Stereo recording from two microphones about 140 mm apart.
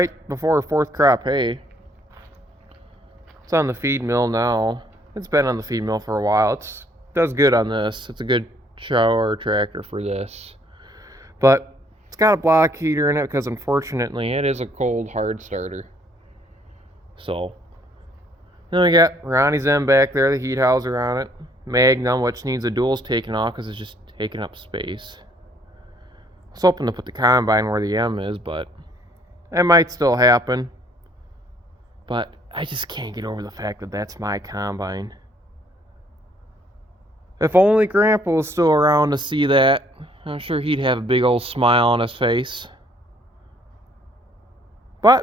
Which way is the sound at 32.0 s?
35° right (ahead or behind).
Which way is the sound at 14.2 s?
45° right (ahead or behind).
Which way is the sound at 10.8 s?
30° right (ahead or behind).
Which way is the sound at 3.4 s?
20° right (ahead or behind).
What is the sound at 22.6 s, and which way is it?
Speech, 30° right (ahead or behind).